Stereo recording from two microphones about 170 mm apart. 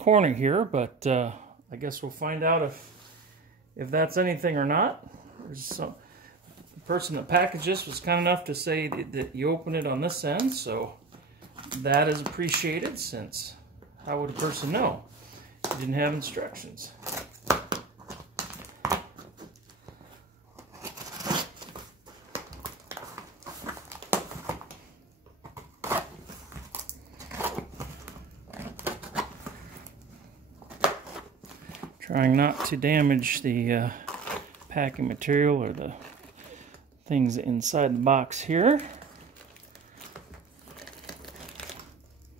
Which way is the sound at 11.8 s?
65° right (ahead or behind).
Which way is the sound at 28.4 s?
10° right (ahead or behind).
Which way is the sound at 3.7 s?
60° right (ahead or behind).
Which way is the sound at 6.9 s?
70° right (ahead or behind).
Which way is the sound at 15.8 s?
60° right (ahead or behind).